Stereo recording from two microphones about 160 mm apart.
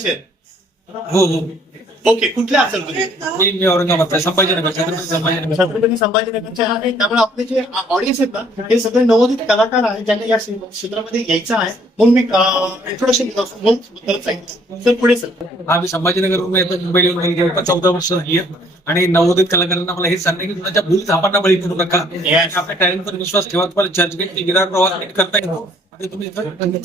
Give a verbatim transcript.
हो हो ओके. कुठले असेल तुम्ही? मी औरंगाबाद संभाजीनगर छत्रपती छत्रपती संभाजीनगरचे आहे. त्यामुळे आपले जे ऑडियन्स आहेत ना हे सगळे नवोदित कलाकार आहेत ज्यांना या क्षेत्रामध्ये यायचं आहे म्हणून मी इंट्रोडक्शन सांगितलं. सर पुढे. सर आम्ही संभाजीनगरवरून येतो, मुंबईला चौदा वर्ष झाली आहेत आणि नवोदित कलाकारांना मला हेच सांगणे की तुमच्या भूल थापांना बळी पडू नका. आपल्या टॅलेंटवर विश्वास ठेवा. तुम्हाला चर्चगेट विरार प्रवास करता येतो आणि तुम्ही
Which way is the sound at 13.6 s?
5° right (ahead or behind).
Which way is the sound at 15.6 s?
20° left (ahead or behind).